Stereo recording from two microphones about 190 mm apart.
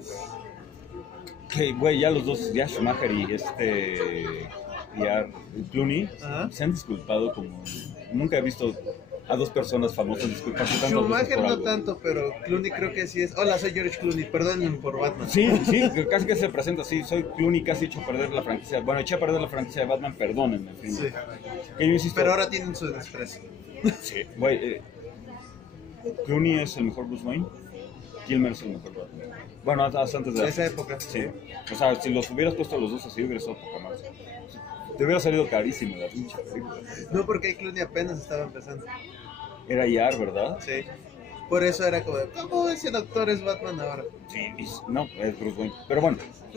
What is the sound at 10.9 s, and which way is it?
A man's voice, 20° right (ahead or behind).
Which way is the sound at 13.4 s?
15° right (ahead or behind).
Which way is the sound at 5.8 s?
15° left (ahead or behind).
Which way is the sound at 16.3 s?
25° left (ahead or behind).